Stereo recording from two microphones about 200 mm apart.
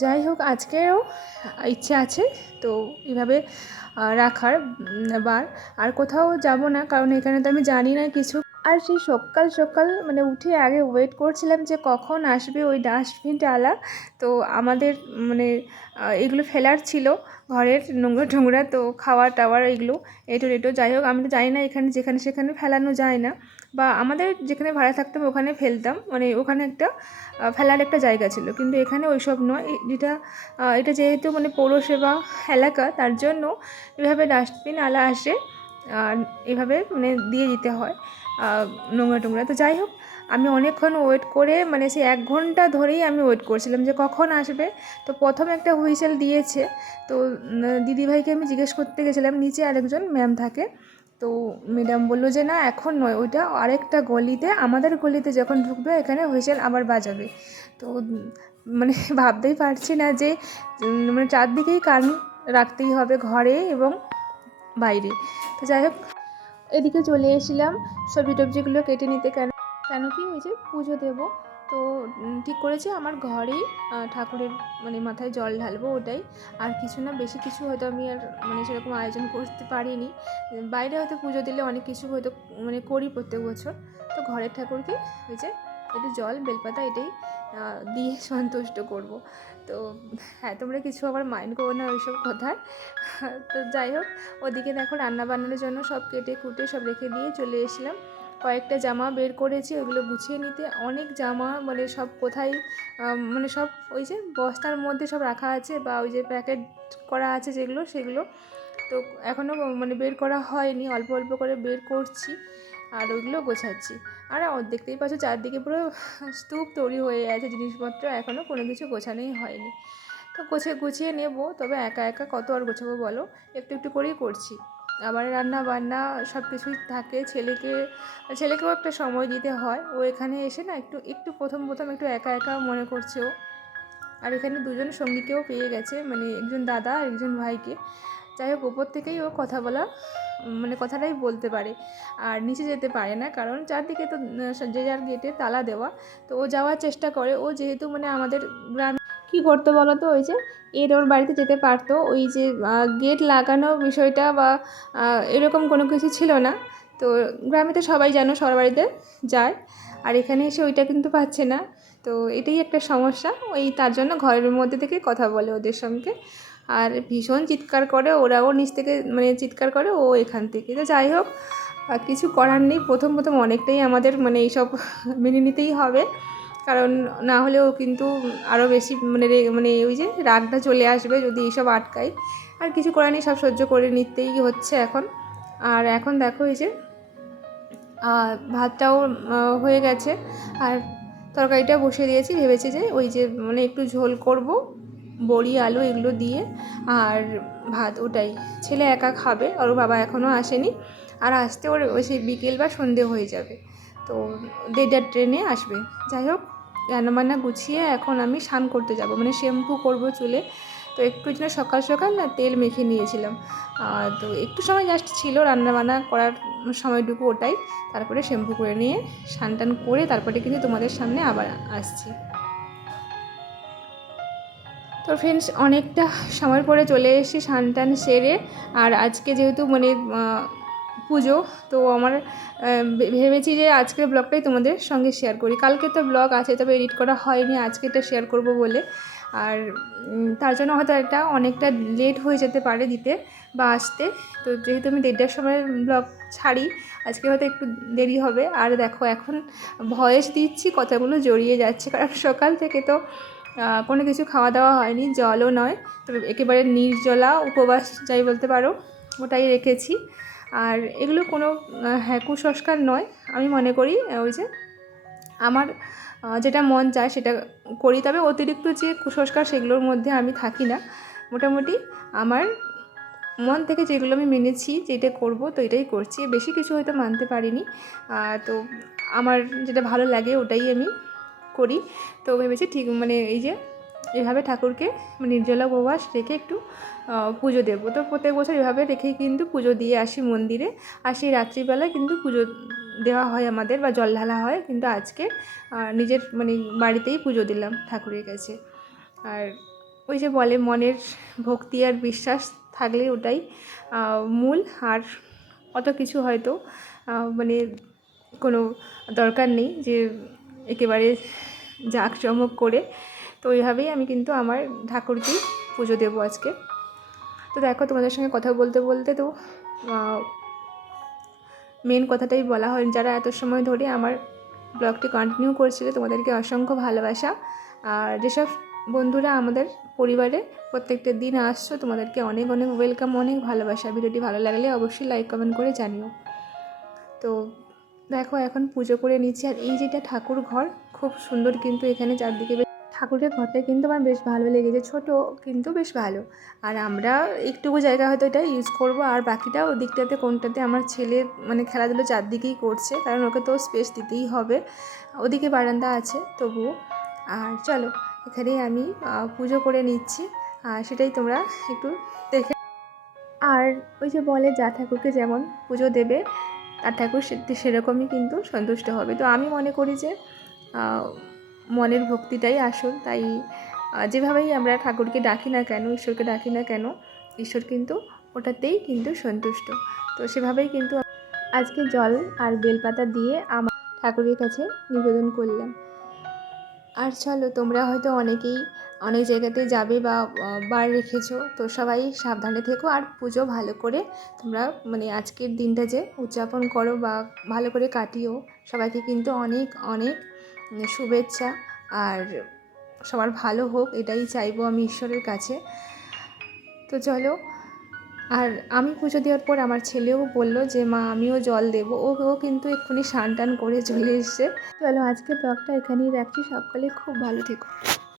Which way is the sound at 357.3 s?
15° right (ahead or behind).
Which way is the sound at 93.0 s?
15° right (ahead or behind).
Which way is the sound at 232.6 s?
15° right (ahead or behind).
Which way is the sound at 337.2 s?
15° right (ahead or behind).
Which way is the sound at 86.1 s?
15° right (ahead or behind).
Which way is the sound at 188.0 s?
15° right (ahead or behind).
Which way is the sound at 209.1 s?
15° right (ahead or behind).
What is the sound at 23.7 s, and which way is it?
A woman's voice, 15° right (ahead or behind).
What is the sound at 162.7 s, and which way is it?
Speech, 20° right (ahead or behind).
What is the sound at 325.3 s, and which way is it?
Speech, 15° right (ahead or behind).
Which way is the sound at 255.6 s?
15° right (ahead or behind).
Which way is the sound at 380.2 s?
15° right (ahead or behind).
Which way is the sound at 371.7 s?
15° right (ahead or behind).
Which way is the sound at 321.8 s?
15° right (ahead or behind).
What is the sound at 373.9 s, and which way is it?
Speech, 15° right (ahead or behind).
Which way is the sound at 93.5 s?
20° right (ahead or behind).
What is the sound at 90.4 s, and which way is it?
A woman's voice, 15° right (ahead or behind).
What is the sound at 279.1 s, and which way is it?
Speech, 15° right (ahead or behind).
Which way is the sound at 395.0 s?
20° right (ahead or behind).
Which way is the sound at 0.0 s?
20° right (ahead or behind).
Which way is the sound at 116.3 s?
15° right (ahead or behind).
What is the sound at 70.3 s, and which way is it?
Speech, 20° right (ahead or behind).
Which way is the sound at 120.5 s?
15° right (ahead or behind).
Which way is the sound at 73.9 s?
20° right (ahead or behind).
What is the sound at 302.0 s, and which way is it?
A woman's voice, 10° right (ahead or behind).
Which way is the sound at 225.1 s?
20° right (ahead or behind).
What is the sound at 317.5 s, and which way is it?
A woman's voice, 15° right (ahead or behind).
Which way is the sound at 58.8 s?
20° right (ahead or behind).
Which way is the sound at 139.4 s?
15° right (ahead or behind).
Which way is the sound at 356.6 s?
60° right (ahead or behind).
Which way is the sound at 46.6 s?
15° right (ahead or behind).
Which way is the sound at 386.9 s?
20° right (ahead or behind).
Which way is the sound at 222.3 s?
55° right (ahead or behind).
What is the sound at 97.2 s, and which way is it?
Speech, 15° right (ahead or behind).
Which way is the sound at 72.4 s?
15° right (ahead or behind).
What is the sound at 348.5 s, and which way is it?
A woman's voice, 15° right (ahead or behind).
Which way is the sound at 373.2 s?
45° right (ahead or behind).